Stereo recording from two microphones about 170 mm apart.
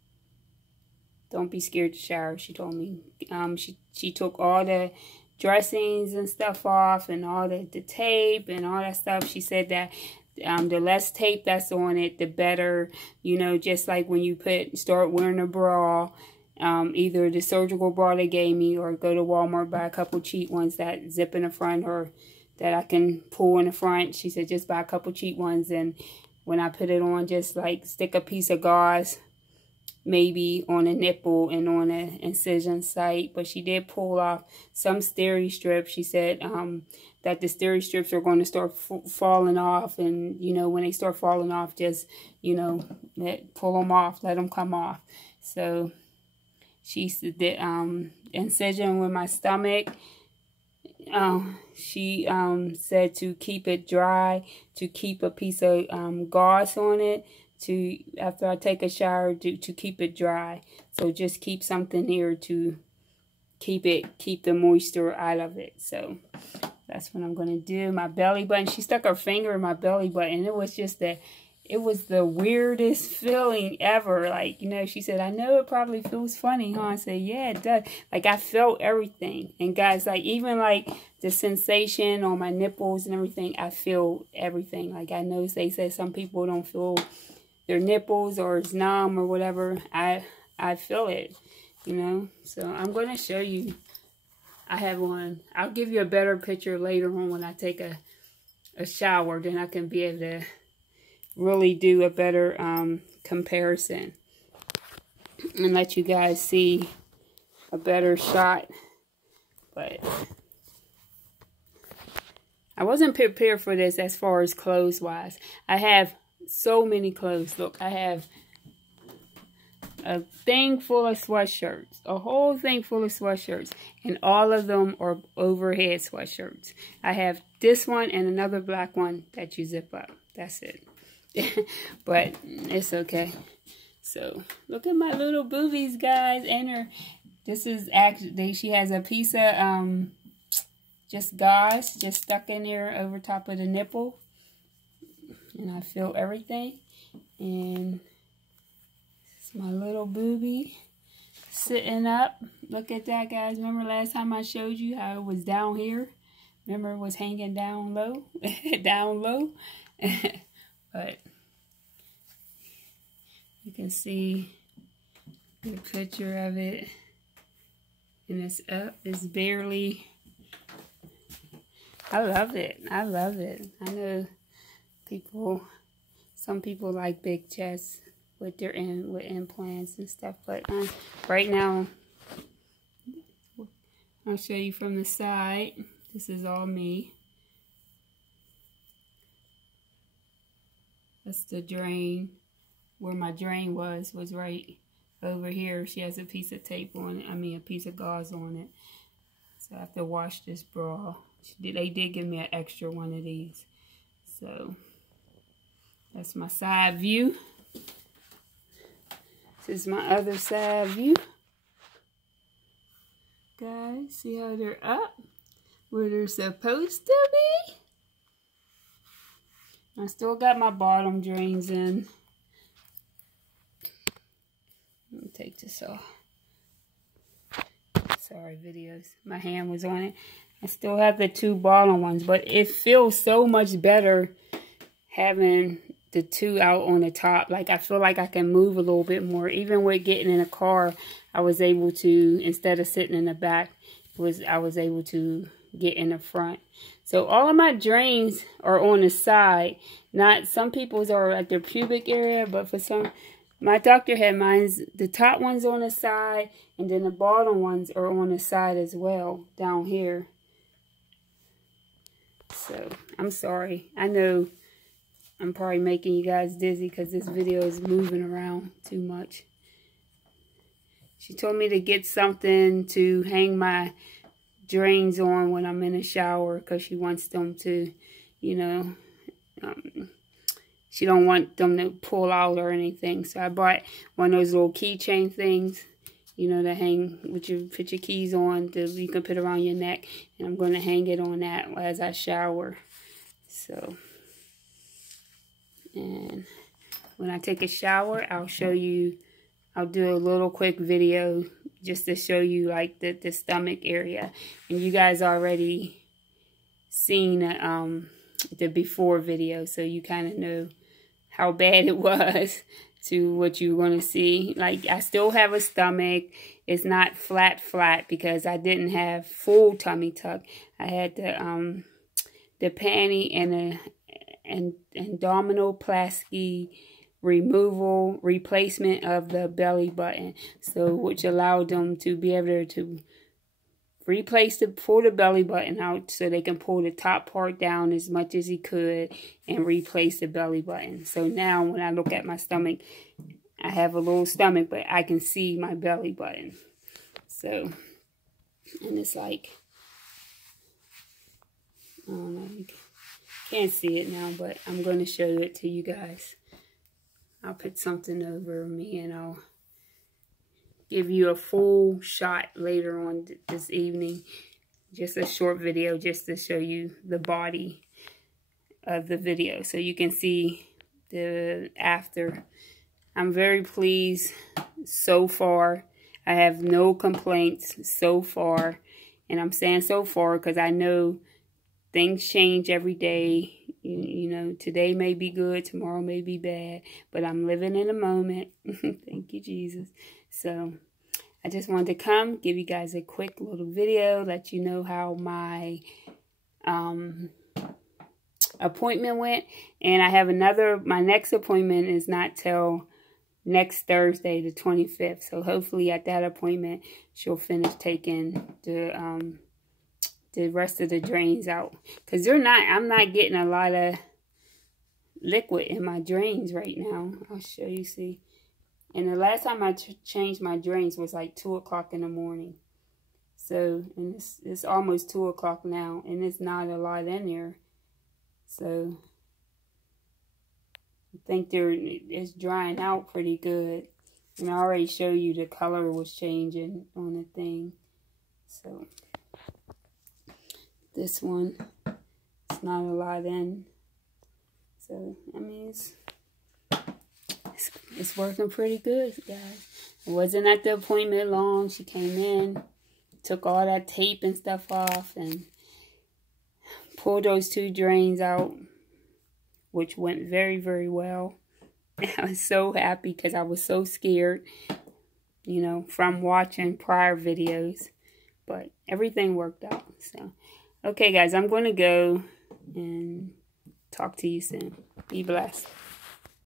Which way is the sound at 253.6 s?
60° right (ahead or behind).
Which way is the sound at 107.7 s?
30° right (ahead or behind).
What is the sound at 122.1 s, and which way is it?
Speech, centre (ahead or behind).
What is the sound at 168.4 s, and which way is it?
Speech, 25° right (ahead or behind).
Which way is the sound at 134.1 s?
40° right (ahead or behind).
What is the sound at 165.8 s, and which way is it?
Speech, 25° right (ahead or behind).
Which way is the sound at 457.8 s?
25° right (ahead or behind).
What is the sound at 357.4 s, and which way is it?
Speech, 35° right (ahead or behind).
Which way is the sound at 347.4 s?
45° right (ahead or behind).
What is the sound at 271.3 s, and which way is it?
Speech, 15° right (ahead or behind).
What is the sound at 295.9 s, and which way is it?
Speech, 30° right (ahead or behind).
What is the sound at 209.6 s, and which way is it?
Speech, 10° right (ahead or behind).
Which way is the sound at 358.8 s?
30° right (ahead or behind).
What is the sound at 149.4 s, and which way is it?
Speech, 30° right (ahead or behind).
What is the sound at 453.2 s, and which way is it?
Speech, 25° right (ahead or behind).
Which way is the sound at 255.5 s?
40° right (ahead or behind).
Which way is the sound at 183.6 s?
45° right (ahead or behind).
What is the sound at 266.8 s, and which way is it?
A woman's voice, 5° left (ahead or behind).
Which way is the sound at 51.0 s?
Centre (ahead or behind).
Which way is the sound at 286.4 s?
20° right (ahead or behind).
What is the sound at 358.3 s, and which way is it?
Speech, 15° right (ahead or behind).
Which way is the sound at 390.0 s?
10° right (ahead or behind).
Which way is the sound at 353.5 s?
40° right (ahead or behind).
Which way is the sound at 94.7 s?
15° right (ahead or behind).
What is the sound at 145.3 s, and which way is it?
Speech, 30° right (ahead or behind).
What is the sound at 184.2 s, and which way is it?
Speech, 55° right (ahead or behind).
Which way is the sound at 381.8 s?
10° right (ahead or behind).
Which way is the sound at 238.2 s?
25° right (ahead or behind).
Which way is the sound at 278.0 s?
20° right (ahead or behind).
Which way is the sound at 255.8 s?
25° right (ahead or behind).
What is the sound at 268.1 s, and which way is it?
Speech, 10° right (ahead or behind).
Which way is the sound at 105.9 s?
40° right (ahead or behind).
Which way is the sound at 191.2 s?
60° right (ahead or behind).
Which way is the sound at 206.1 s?
40° right (ahead or behind).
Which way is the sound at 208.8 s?
35° right (ahead or behind).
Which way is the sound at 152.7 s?
45° right (ahead or behind).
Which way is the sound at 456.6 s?
20° right (ahead or behind).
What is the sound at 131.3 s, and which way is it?
Speech, 20° right (ahead or behind).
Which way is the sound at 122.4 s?
10° right (ahead or behind).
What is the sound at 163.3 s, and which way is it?
Speech, 40° right (ahead or behind).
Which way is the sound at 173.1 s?
15° right (ahead or behind).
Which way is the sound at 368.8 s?
5° right (ahead or behind).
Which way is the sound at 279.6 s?
25° right (ahead or behind).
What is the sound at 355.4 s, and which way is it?
Speech, 45° right (ahead or behind).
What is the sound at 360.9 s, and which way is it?
Speech, 10° right (ahead or behind).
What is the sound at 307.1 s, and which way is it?
Speech, 20° right (ahead or behind).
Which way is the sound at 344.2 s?
15° right (ahead or behind).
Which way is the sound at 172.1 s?
15° right (ahead or behind).